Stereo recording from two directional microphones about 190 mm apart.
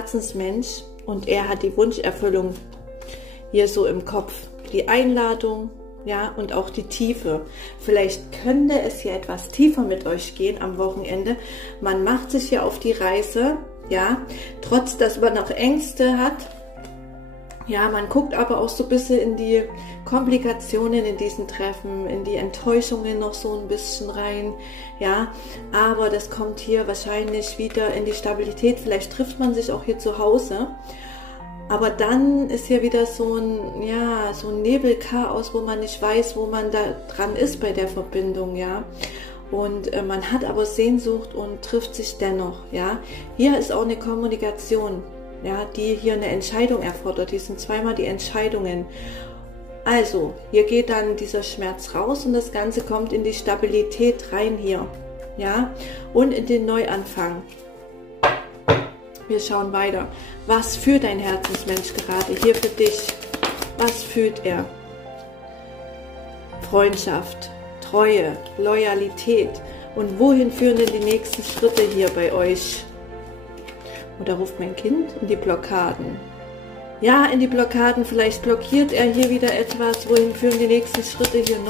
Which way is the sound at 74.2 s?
40° left (ahead or behind).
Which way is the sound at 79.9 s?
25° left (ahead or behind).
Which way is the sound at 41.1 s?
45° left (ahead or behind).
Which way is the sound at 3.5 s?
35° left (ahead or behind).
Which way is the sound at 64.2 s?
40° left (ahead or behind).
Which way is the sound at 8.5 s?
20° left (ahead or behind).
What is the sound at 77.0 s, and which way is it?
A woman's voice, 45° left (ahead or behind).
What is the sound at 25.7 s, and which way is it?
Speech, 45° left (ahead or behind).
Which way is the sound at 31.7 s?
45° left (ahead or behind).